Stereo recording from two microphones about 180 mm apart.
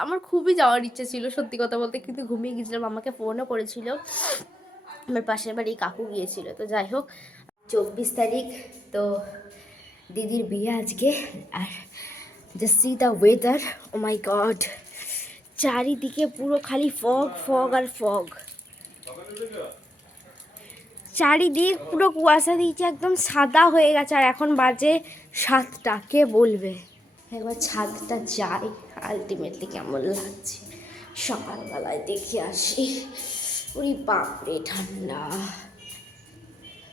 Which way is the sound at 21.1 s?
10° left (ahead or behind).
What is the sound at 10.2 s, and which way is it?
A woman's voice, 15° left (ahead or behind).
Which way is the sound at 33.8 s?
20° left (ahead or behind).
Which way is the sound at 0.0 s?
Centre (ahead or behind).